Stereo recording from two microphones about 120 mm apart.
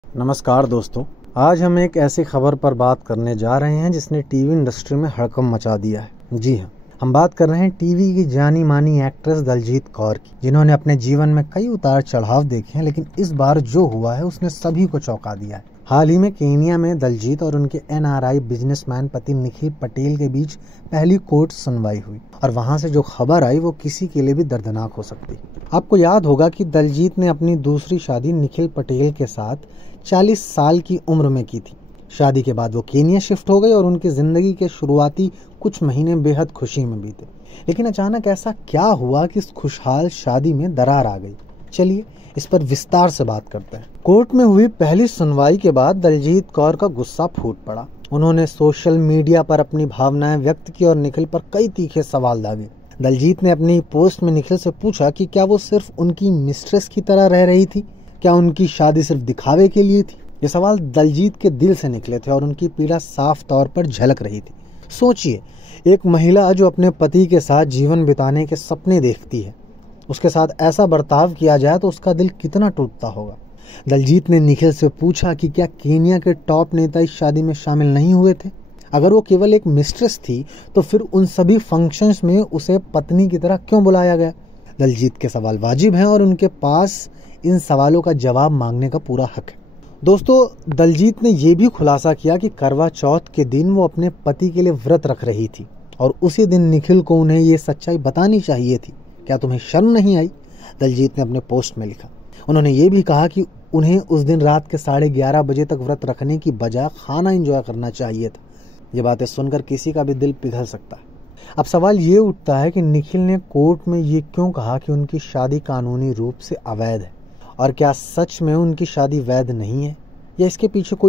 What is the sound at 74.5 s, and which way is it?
Speech, 70° left (ahead or behind).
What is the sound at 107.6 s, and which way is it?
Speech, 60° left (ahead or behind).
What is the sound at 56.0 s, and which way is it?
Speech, 45° left (ahead or behind).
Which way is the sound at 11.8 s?
45° left (ahead or behind).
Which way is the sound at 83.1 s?
40° left (ahead or behind).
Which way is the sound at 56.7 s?
55° left (ahead or behind).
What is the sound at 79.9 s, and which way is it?
Speech, 80° left.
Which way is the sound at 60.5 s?
50° left (ahead or behind).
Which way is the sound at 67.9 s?
45° left (ahead or behind).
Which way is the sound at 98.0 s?
85° left.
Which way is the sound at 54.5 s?
65° left (ahead or behind).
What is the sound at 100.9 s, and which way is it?
Speech, 70° left (ahead or behind).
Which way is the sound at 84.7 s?
75° left (ahead or behind).